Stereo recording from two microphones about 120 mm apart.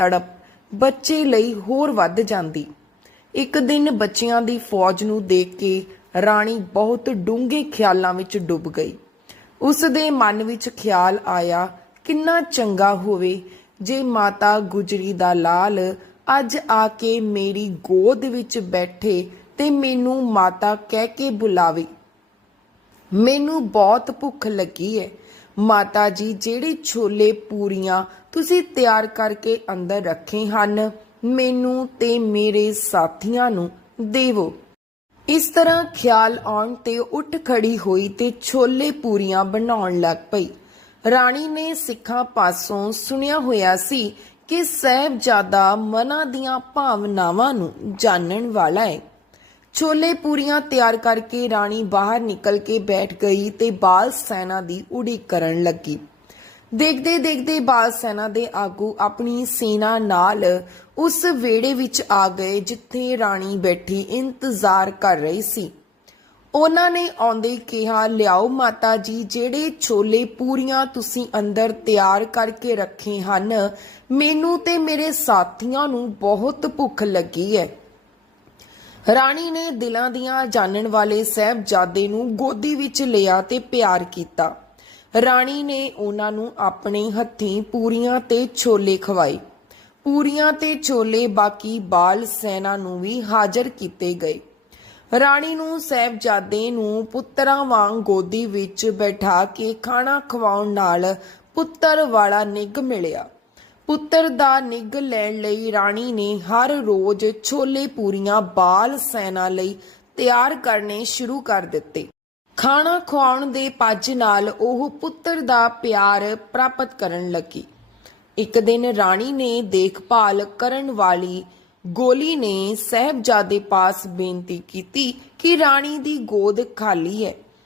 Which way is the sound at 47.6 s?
25° left (ahead or behind).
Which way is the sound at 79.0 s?
35° left (ahead or behind).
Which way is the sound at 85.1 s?
35° left (ahead or behind).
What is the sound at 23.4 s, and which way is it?
Speech, 20° left (ahead or behind).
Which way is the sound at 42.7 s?
20° left (ahead or behind).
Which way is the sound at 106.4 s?
35° left (ahead or behind).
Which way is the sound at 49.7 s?
25° left (ahead or behind).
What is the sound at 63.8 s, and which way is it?
A woman's voice, 30° left (ahead or behind).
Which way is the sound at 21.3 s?
25° left (ahead or behind).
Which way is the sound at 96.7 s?
25° left (ahead or behind).